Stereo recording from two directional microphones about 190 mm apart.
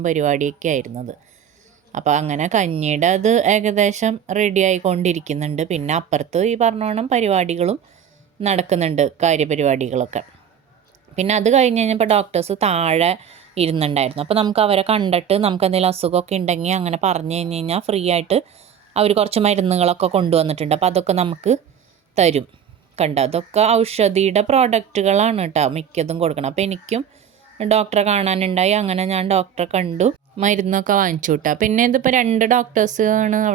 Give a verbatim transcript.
പരിപാടിയൊക്കെ ആയിരുന്നത്. അപ്പോൾ അങ്ങനെ കഞ്ഞിയുടെ അത് ഏകദേശം റെഡി ആയിക്കൊണ്ടിരിക്കുന്നുണ്ട്. പിന്നെ അപ്പുറത്ത് ഈ പറഞ്ഞോണം പരിപാടികളും നടക്കുന്നുണ്ട്, കാര്യപരിപാടികളൊക്കെ. പിന്നെ അത് കഴിഞ്ഞ് കഴിഞ്ഞപ്പോൾ ഡോക്ടേഴ്സ് താഴെ ഇരുന്നുണ്ടായിരുന്നു. അപ്പോൾ നമുക്ക് അവരെ കണ്ടിട്ട് നമുക്ക് എന്തെങ്കിലും അസുഖമൊക്കെ ഉണ്ടെങ്കിൽ അങ്ങനെ പറഞ്ഞു കഴിഞ്ഞ് കഴിഞ്ഞാൽ ഫ്രീ ആയിട്ട് അവർ കുറച്ച് മരുന്നുകളൊക്കെ കൊണ്ടുവന്നിട്ടുണ്ട്. അപ്പോൾ അതൊക്കെ നമുക്ക് തരും. കണ്ട അതൊക്കെ ഔഷധിയുടെ പ്രോഡക്റ്റുകളാണ് കേട്ടോ മിക്കതും കൊടുക്കണം. അപ്പോൾ എനിക്കും ഡോക്ടറെ കാണാനുണ്ടായി. അങ്ങനെ ഞാൻ ഡോക്ടറെ കണ്ടു, മരുന്നൊക്കെ വാങ്ങിച്ചു കിട്ടാം. പിന്നെ ഇതിപ്പോൾ രണ്ട് ഡോക്ടേഴ്സാണ്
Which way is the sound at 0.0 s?
40° right (ahead or behind).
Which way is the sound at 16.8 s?
35° right (ahead or behind).